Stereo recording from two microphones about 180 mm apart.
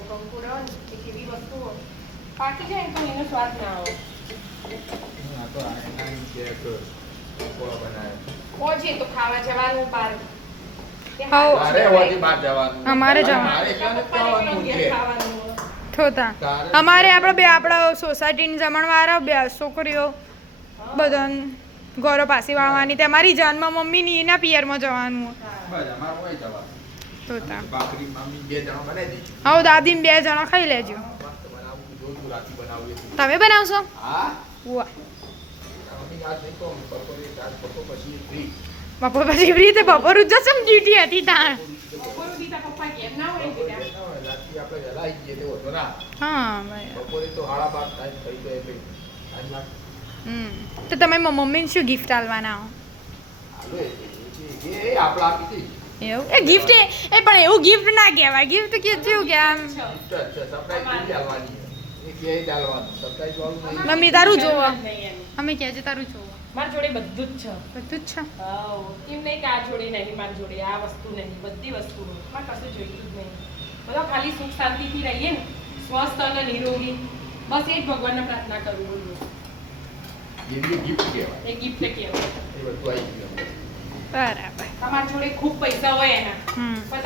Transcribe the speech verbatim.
કંકુરણ એક એવી વસ્તુઓ પાકી જાય તો એનો સ્વાદ ના આવે. આ તો આના કે તો પકોડા બનાવે ઓજી તો ખાવા જવાનું બાર અરે ઓજી બહાર જવાનું અમારે જવાનું મારે એકલા ખાવાનું છે છોતા અમારે આપણે બે આપણા સોસાયટીની જમણવાળા બે છોકરીઓ બધાન ગોરો પાસી વાળવાની તે અમારી જાનમાં મમ્મીની એના પિયરમાં જવાનું બસ અમાર હોય જવાનું છોતા બાકરી મમ્મી બે જણો બનાવી દેજો હા દાદી બે જણો ખાઈ લેજો તમે બનાવશો હા વાહ મમ્મી આજ નહીં તો બપોરે આજ બપોર પછી ફ્રી બપોર પછી ફ્રી તે બપોર જ સમ ડ્યુટી હતી તાણ બપોર દીતા પપ્પા કેમ ના હોય કે રાત્રી આપણે વેલા આવી જઈએ તો હતો ના હા બપોરે તો હાડા બાર ટાઈમ થઈ જાય ભાઈ આજના હમ તો તમે મમ્મીને શું ગિફ્ટ આલવાના હો આલો એ એ આપડા આપી દી એવું એ ગિફ્ટ એ પણ એવું ગિફ્ટ ના કહેવાય ગિફ્ટ કે જેવું કે આમ ગિફ્ટ છે સરપ્રાઈઝ આલવાની એ કે આલવાનું સરપ્રાઈઝ વાળું નહીં મમ્મી તારું જોવો અમે કહેજે તારું જોવો માર જોડે બધું જ છે બધું જ છે હા એમ નહીં કે આ જોડે નહીં માર જોડે આ વસ્તુ નહીં બધી વસ્તુ માર કશું જોઈતું જ નહીં બધા ખાલી સુખ શાંતિથી રહીએ ને સ્વસ્થ અને નિરોગી બસ એ જ ભગવાનને પ્રાર્થના કરું બોલું એ ગિફ્ટ કહેવાય એ ગિફ્ટ કહેવાય એ બધું આવી ગયું બરાબર તમાર જોડે ખૂબ પૈસા હોય એના હમ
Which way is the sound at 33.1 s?
Centre (ahead or behind).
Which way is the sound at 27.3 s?
5° right (ahead or behind).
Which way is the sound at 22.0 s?
15° left (ahead or behind).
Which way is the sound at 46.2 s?
5° left (ahead or behind).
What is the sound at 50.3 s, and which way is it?
A woman's voice, 5° left (ahead or behind).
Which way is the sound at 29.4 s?
5° left (ahead or behind).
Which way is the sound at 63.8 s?
15° left (ahead or behind).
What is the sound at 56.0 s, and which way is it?
A woman's voice, 10° left (ahead or behind).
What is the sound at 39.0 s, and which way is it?
A woman's voice, 10° left (ahead or behind).